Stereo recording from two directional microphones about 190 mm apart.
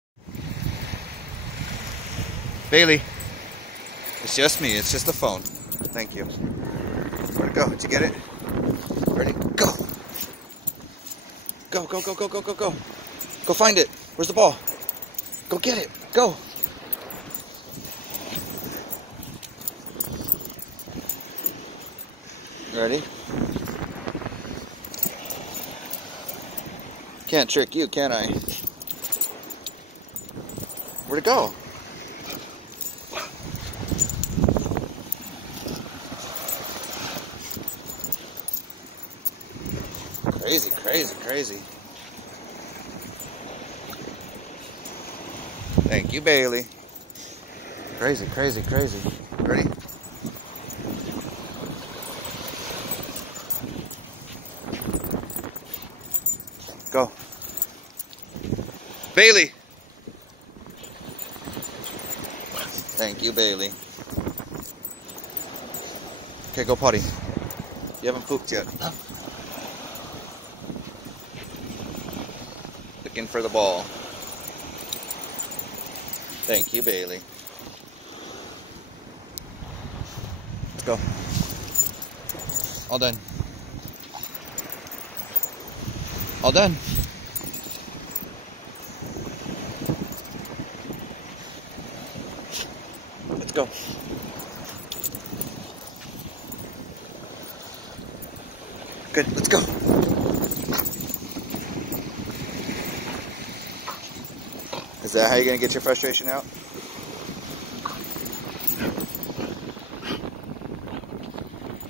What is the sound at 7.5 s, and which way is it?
Speech, 15° right (ahead or behind).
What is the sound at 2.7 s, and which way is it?
Speech, 5° left (ahead or behind).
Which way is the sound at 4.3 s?
Centre (ahead or behind).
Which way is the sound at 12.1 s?
30° right (ahead or behind).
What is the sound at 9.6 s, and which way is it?
Speech, 15° right (ahead or behind).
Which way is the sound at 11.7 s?
30° right (ahead or behind).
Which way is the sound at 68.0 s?
30° right (ahead or behind).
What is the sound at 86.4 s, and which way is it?
Speech, 40° right (ahead or behind).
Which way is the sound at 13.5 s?
30° right (ahead or behind).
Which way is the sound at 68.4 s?
15° right (ahead or behind).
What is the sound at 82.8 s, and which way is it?
Speech, 40° right (ahead or behind).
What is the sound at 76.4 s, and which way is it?
Speech, 25° right (ahead or behind).